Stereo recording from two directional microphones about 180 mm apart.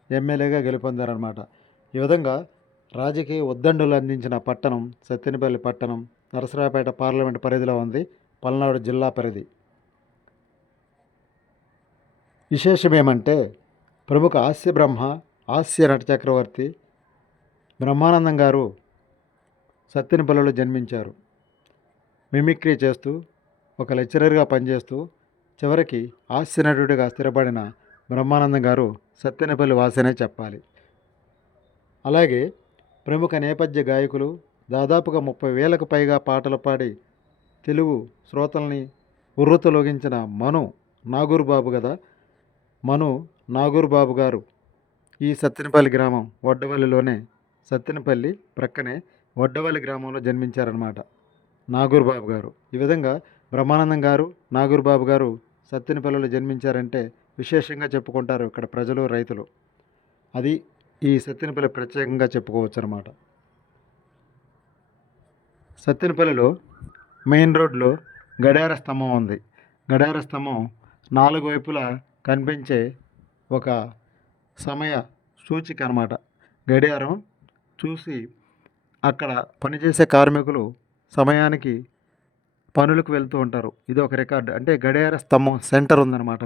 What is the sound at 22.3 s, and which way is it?
A man's voice, 45° left (ahead or behind).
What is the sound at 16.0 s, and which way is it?
Speech, 45° left (ahead or behind).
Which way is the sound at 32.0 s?
45° left (ahead or behind).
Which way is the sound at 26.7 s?
50° left (ahead or behind).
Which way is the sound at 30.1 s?
50° left (ahead or behind).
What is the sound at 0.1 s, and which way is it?
Speech, 45° left (ahead or behind).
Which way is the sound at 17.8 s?
45° left (ahead or behind).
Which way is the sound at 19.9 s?
50° left (ahead or behind).